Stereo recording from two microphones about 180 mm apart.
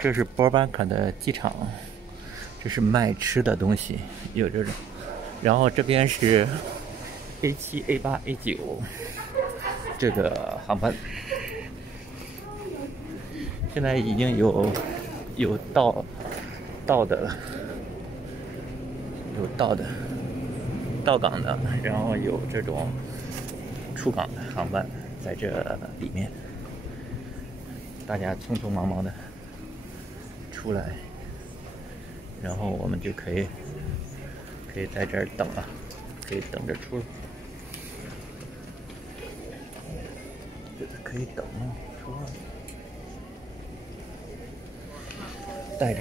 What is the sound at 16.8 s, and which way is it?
Speech, 15° right (ahead or behind).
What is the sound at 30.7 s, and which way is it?
Speech, 25° right (ahead or behind).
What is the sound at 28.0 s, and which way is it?
Speech, centre (ahead or behind).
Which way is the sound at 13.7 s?
Centre (ahead or behind).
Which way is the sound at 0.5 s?
25° right (ahead or behind).